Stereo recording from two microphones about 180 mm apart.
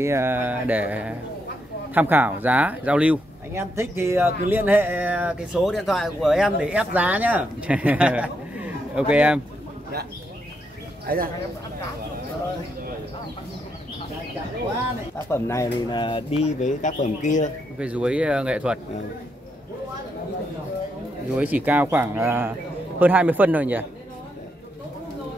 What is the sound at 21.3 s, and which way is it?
Speech, 10° right (ahead or behind).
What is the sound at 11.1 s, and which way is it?
Speech, 55° right (ahead or behind).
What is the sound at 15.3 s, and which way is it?
Speech, 15° left (ahead or behind).